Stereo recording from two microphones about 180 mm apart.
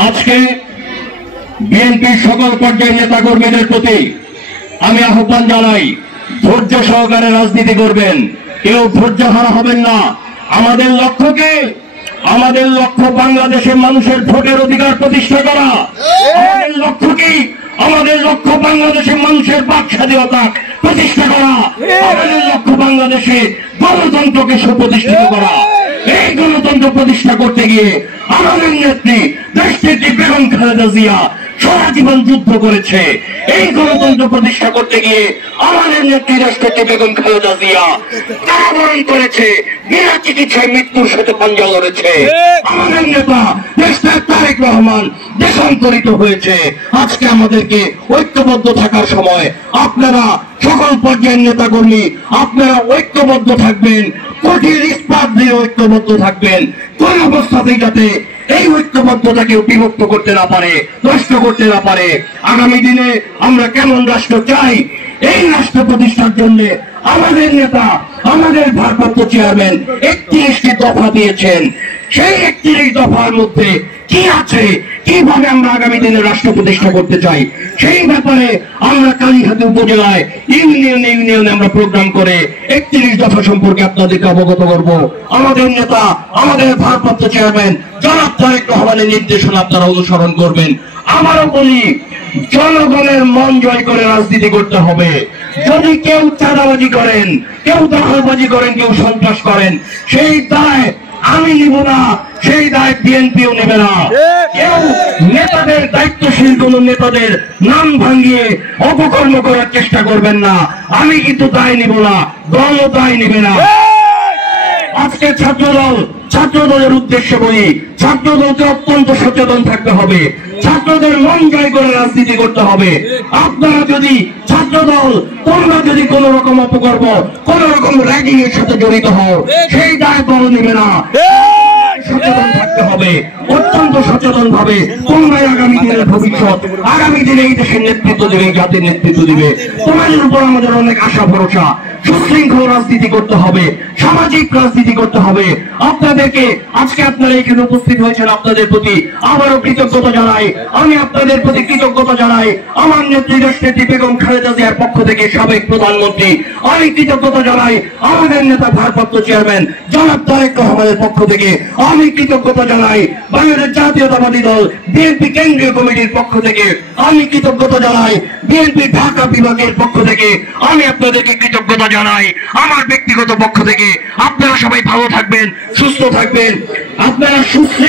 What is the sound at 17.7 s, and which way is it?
A man's voice, 50° right (ahead or behind).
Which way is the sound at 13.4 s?
50° right (ahead or behind).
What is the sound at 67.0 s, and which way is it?
A man's voice, 50° right (ahead or behind).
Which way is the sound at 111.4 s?
45° right (ahead or behind).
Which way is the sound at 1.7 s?
45° right (ahead or behind).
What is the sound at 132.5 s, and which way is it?
A man's voice, 35° right (ahead or behind).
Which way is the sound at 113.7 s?
25° right (ahead or behind).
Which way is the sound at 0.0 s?
50° right (ahead or behind).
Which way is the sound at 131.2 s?
20° right (ahead or behind).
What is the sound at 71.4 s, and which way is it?
A man's voice, 50° right (ahead or behind).